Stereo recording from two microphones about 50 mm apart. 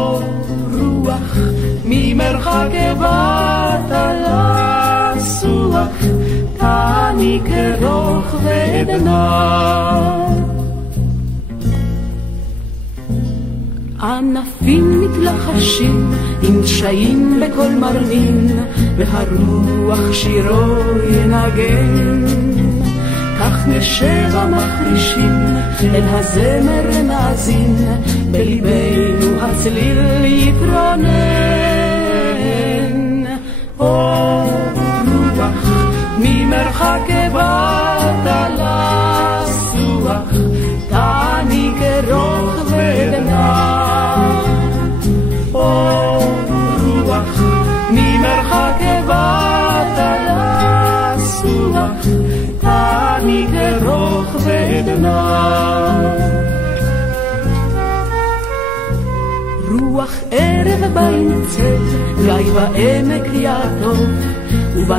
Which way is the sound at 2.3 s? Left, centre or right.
Left.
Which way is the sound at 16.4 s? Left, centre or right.
Centre.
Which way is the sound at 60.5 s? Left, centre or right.
Left.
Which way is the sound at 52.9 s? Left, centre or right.
Left.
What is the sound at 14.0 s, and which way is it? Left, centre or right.
Music, left.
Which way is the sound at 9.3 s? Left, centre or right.
Left.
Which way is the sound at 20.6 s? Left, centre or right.
Centre.